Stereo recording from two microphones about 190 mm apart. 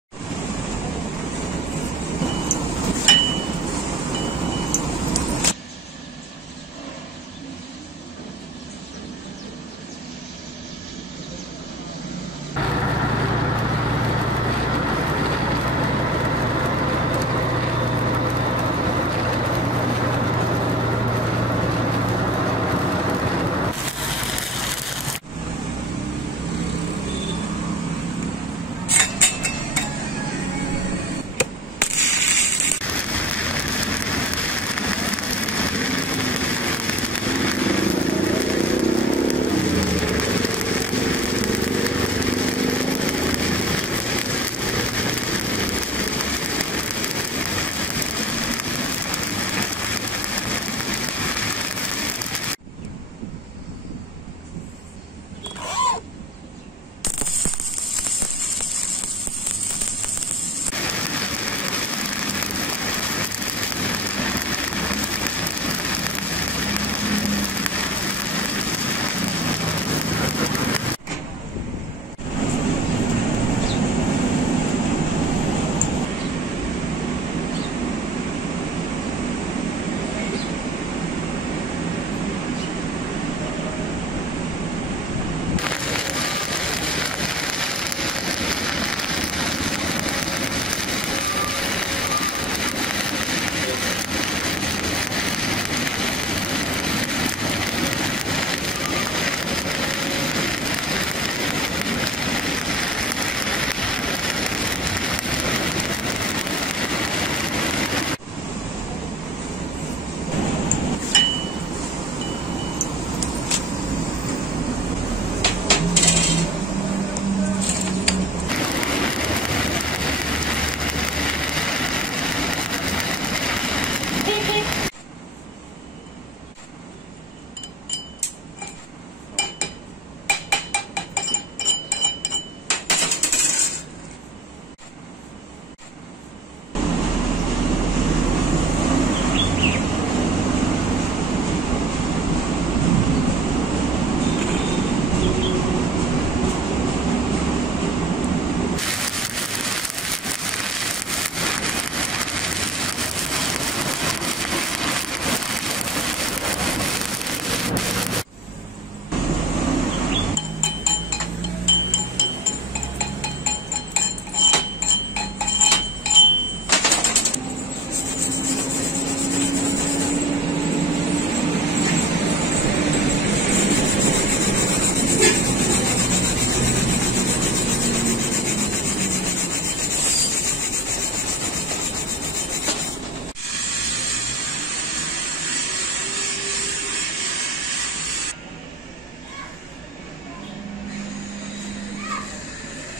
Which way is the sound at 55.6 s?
25° left (ahead or behind).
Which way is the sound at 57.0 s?
Centre (ahead or behind).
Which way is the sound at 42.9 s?
5° left (ahead or behind).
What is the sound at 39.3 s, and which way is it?
Chainsaw, 5° left (ahead or behind).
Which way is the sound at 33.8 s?
5° left (ahead or behind).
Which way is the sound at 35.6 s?
5° left (ahead or behind).